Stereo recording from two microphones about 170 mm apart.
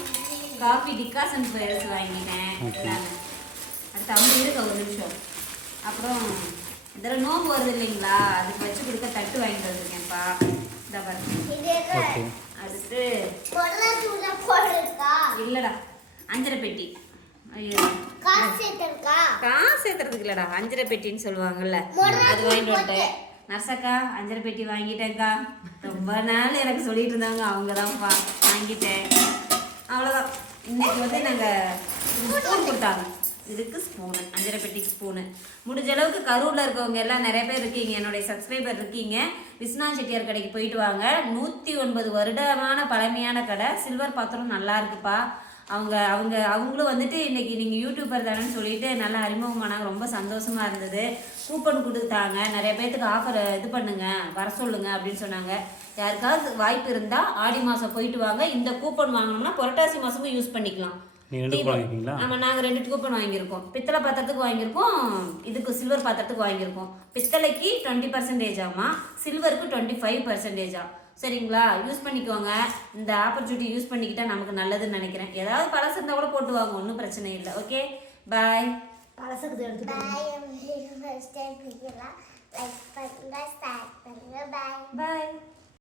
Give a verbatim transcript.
Coffee decoction flavours வாங்கிட்டேன். அடுத்து அம்மா இருக்க ஒரு நிமிஷம். அப்புறம் இதெல்லாம் நோம்பு வருது இல்லைங்களா, அதுக்கு வச்சு கொடுக்க தட்டு வாங்கிட்டு வந்துருக்கேன்ப்பா. இந்த பாருங்க. அடுத்து இல்லடா அஞ்சரை பெட்டி. காசு ஏத்துறதுக்கு இல்லடா, அஞ்சரை பெட்டின்னு சொல்லுவாங்கல்ல, அது வாங்கிட்டு வந்துட்டேன். நர்சக்கா அஞ்சரை பெட்டி வாங்கிட்டேன்க்கா. ரொம்ப நாள் எனக்கு சொல்லிட்டு இருந்தாங்க, அவங்க தான்ப்பா வாங்கிட்டேன். அவ்வளோதான். இன்னைக்கு வந்து நாங்கள் ஸ்பூன் கொடுத்தாங்க, இதுக்கு ஸ்பூனு, அஞ்சரை பெட்டிக்கு ஸ்பூனு. முடிஞ்ச அளவுக்கு கரூரில் இருக்கவங்க எல்லாம் நிறைய பேர் இருக்கீங்க, என்னுடைய சப்ஸ்கிரைபர் இருக்கீங்க. விஸ்வநாத் செட்டியார் கடைக்கு போயிட்டு வாங்க. நூற்றி ஒன்பது வருடமான பழமையான கடை. சில்வர் பாத்திரம் நல்லா இருக்குப்பா. அவங்க அவங்க அவங்களும் வந்துட்டு இன்னைக்கு நீங்கள் யூடியூபர் தானேன்னு சொல்லிட்டு நல்லா அறிமுகமானாங்க. ரொம்ப சந்தோஷமாக இருந்தது. கூப்பன் கொடுத்தாங்க, நிறைய பேர்த்துக்கு ஆஃபர் இது பண்ணுங்க, வர சொல்லுங்க அப்படின்னு சொன்னாங்க. யாருக்காவது வாய்ப்பு இருந்தால் ஆடி மாதம் போயிட்டு வாங்க. இந்த கூப்பன் வாங்கினோம்னா புரட்டாசி மாதமும் யூஸ் பண்ணிக்கலாம். ஆமாம், நாங்கள் ரெண்டு கூப்பன் வாங்கியிருக்கோம். பித்தளை பாத்திரத்துக்கு வாங்கியிருக்கோம், இதுக்கு சில்வர் பாத்திரத்துக்கு வாங்கியிருக்கோம். பித்தளைக்கு டுவெண்ட்டி பர்சன்டேஜ் ஆமா, சில்வருக்கு டுவெண்ட்டி ஃபைவ் பர்சன்டேஜ் ஆ. சரிங்களா, யூஸ் பண்ணிக்கோங்க. இந்த ஆப்பர்ச்சுனிட்டி யூஸ் பண்ணிக்கிட்டா நமக்கு நல்லதுன்னு நினைக்கிறேன். ஏதாவது பழசு இருந்தால் கூட போட்டு வாங்க, ஒன்றும் பிரச்சனை இல்லை. ஓகே, பாய். பழசுக்கு எடுத்து பாய்.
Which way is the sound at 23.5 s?
15° left (ahead or behind).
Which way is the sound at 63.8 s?
15° left (ahead or behind).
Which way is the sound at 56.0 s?
15° left (ahead or behind).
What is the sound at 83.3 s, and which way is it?
A woman's voice, 10° left (ahead or behind).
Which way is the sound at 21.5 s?
70° left (ahead or behind).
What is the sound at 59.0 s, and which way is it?
A woman's voice, 40° left (ahead or behind).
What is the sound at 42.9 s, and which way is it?
A woman's voice, 10° left (ahead or behind).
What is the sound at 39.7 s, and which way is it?
A woman's voice, 15° left (ahead or behind).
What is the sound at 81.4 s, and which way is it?
A woman's voice, 15° left (ahead or behind).